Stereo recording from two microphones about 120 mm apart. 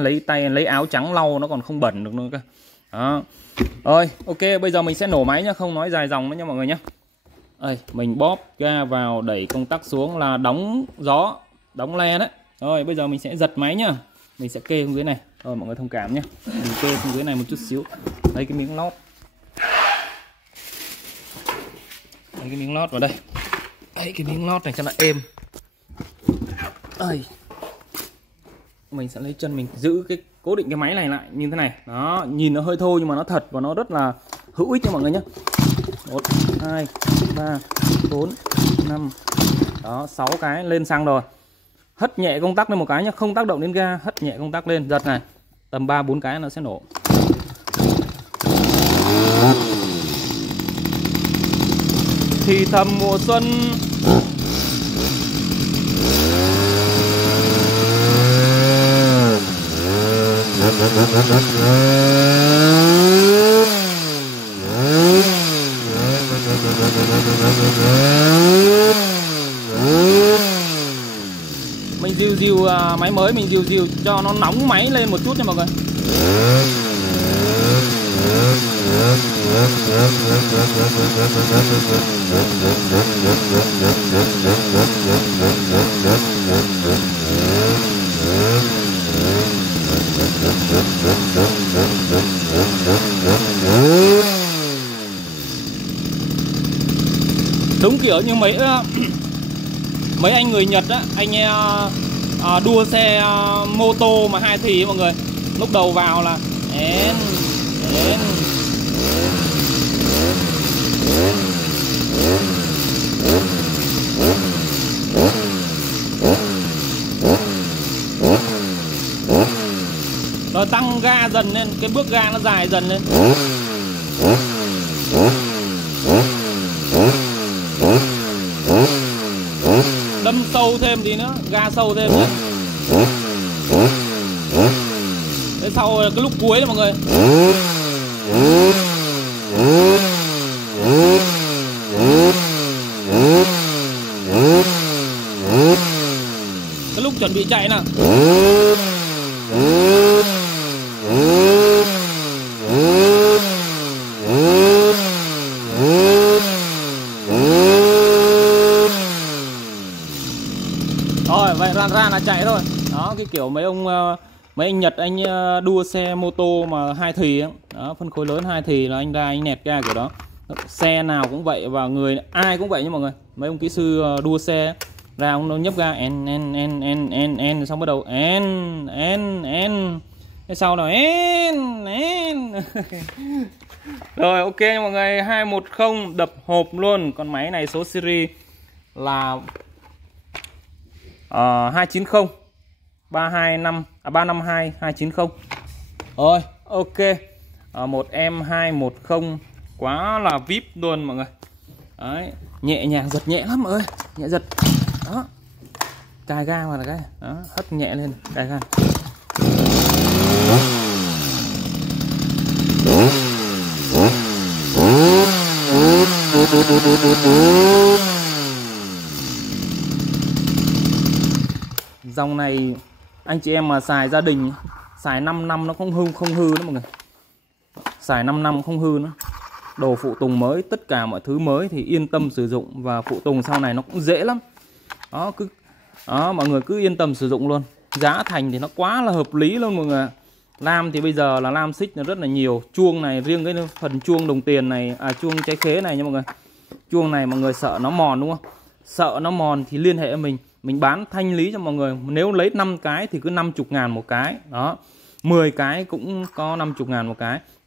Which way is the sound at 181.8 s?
60° right (ahead or behind).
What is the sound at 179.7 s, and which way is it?
Speech, 30° right (ahead or behind).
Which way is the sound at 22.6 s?
90° left.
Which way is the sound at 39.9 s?
10° right (ahead or behind).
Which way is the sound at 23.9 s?
85° left.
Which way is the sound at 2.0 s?
Centre (ahead or behind).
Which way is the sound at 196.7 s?
30° left (ahead or behind).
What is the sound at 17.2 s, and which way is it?
Speech, 55° right (ahead or behind).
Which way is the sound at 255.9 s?
Centre (ahead or behind).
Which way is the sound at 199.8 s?
5° left (ahead or behind).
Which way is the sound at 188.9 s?
30° left (ahead or behind).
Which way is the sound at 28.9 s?
35° right (ahead or behind).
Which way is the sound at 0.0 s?
25° left (ahead or behind).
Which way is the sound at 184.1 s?
5° right (ahead or behind).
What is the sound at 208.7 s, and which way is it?
Chainsaw, 15° left (ahead or behind).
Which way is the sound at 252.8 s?
20° right (ahead or behind).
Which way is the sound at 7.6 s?
45° right (ahead or behind).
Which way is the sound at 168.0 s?
30° right (ahead or behind).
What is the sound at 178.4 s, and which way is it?
Speech, 25° right (ahead or behind).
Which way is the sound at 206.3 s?
30° right (ahead or behind).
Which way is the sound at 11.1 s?
50° right (ahead or behind).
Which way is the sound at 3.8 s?
25° left (ahead or behind).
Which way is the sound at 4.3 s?
35° left (ahead or behind).